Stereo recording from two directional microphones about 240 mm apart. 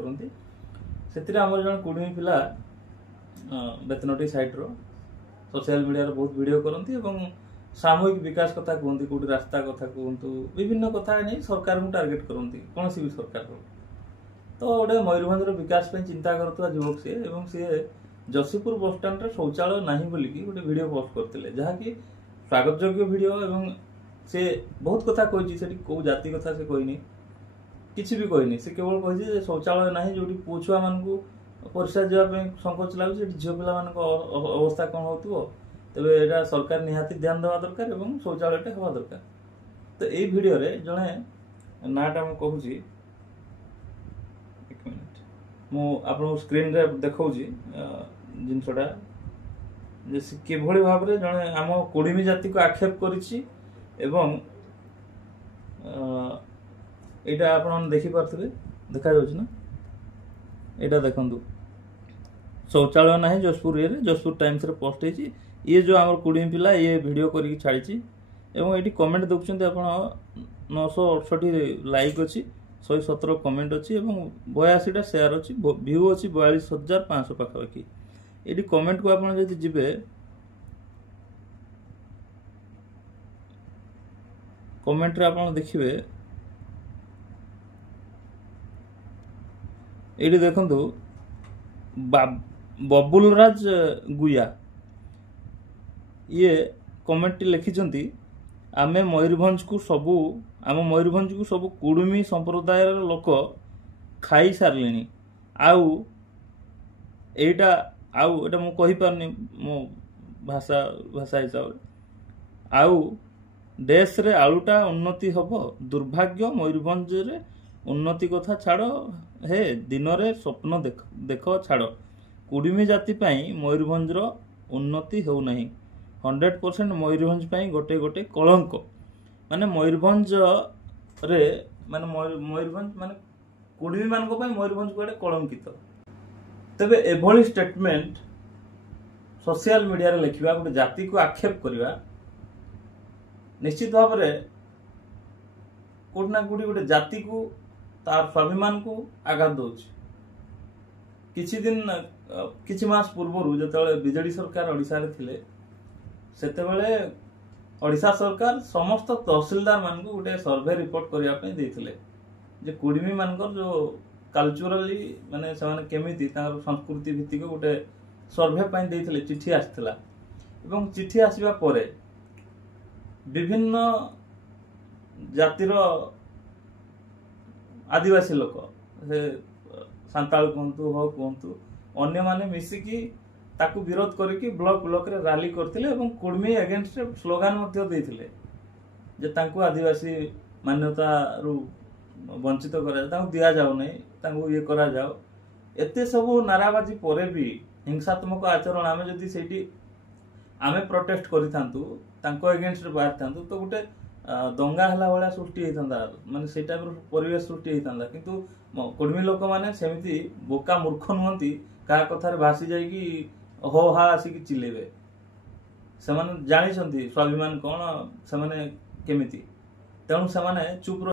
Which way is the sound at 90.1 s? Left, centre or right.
Right.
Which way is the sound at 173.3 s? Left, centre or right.
Centre.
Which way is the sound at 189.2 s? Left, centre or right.
Centre.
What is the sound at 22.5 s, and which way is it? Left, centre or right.
Speech, centre.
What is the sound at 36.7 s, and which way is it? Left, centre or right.
Speech, centre.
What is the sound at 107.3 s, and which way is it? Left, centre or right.
Speech, right.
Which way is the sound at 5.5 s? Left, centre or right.
Centre.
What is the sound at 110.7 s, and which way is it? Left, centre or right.
A man's voice, right.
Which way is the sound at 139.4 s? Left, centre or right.
Centre.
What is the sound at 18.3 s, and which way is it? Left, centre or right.
Speech, centre.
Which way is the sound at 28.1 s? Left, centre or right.
Centre.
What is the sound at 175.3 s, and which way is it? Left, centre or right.
Speech, centre.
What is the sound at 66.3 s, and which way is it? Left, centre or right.
Speech, right.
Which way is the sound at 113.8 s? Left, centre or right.
Right.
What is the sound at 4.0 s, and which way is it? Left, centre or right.
Speech, centre.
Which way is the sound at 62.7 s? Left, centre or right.
Right.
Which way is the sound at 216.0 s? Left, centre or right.
Centre.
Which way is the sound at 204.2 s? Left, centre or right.
Centre.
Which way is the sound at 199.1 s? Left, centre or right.
Centre.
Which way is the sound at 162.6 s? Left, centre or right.
Centre.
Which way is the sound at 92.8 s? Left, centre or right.
Right.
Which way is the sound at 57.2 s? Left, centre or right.
Centre.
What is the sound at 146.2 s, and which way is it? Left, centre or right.
Speech, centre.